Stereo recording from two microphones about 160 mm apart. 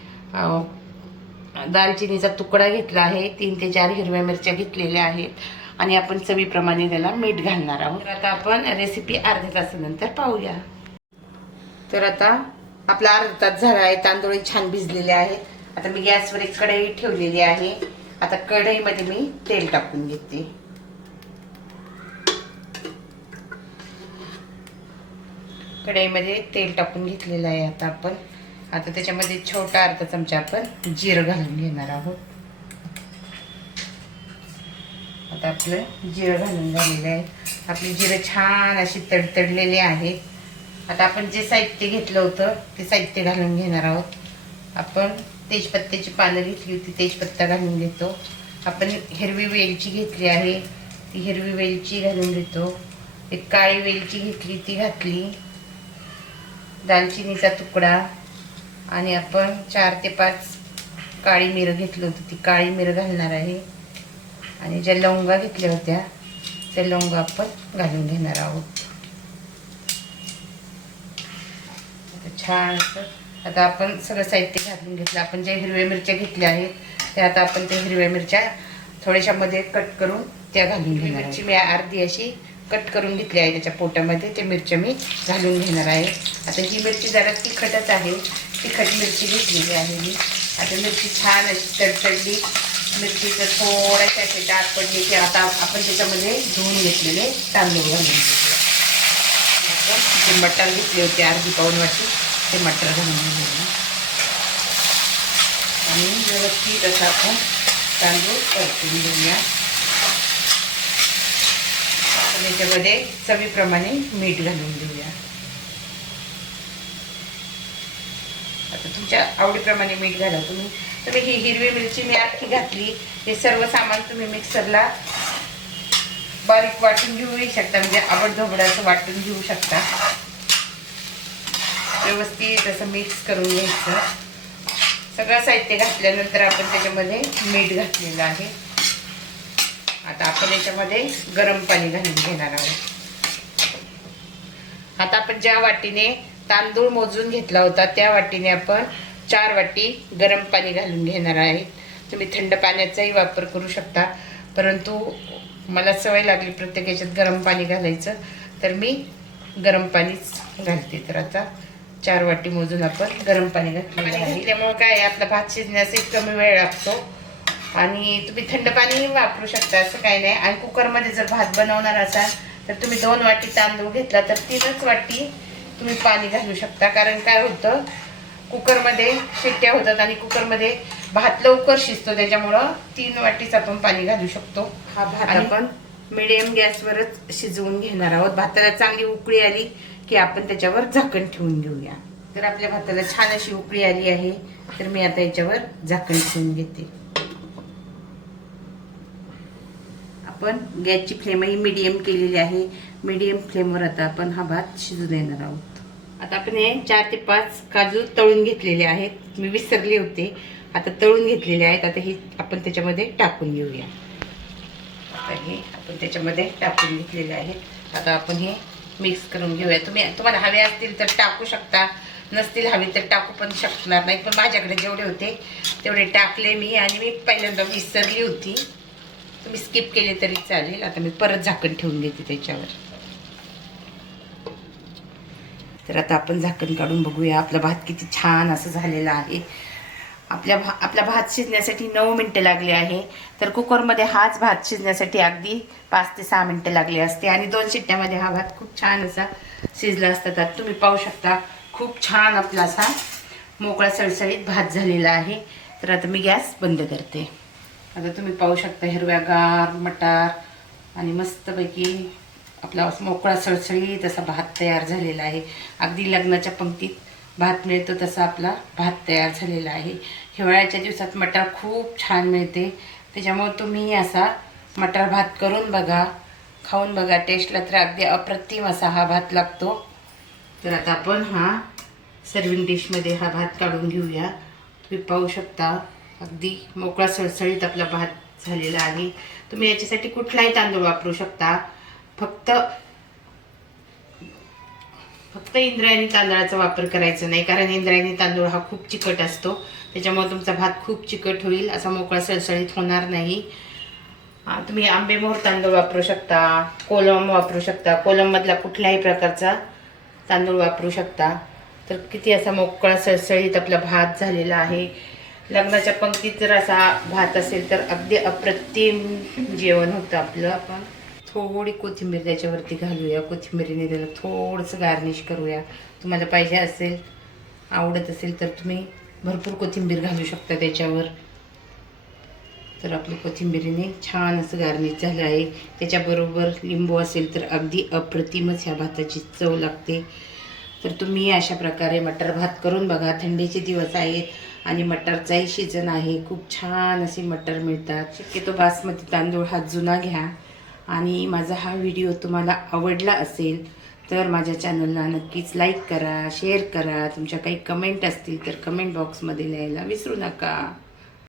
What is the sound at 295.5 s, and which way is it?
A woman's voice, 55° left (ahead or behind).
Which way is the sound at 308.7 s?
45° left (ahead or behind).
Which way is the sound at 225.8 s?
90° left.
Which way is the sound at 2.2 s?
50° left (ahead or behind).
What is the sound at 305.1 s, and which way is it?
A woman's voice, 60° left (ahead or behind).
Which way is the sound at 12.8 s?
90° left.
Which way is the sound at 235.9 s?
60° left (ahead or behind).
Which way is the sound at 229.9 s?
90° left.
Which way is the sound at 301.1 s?
60° left (ahead or behind).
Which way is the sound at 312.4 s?
60° left (ahead or behind).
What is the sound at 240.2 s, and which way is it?
A woman's voice, 60° left (ahead or behind).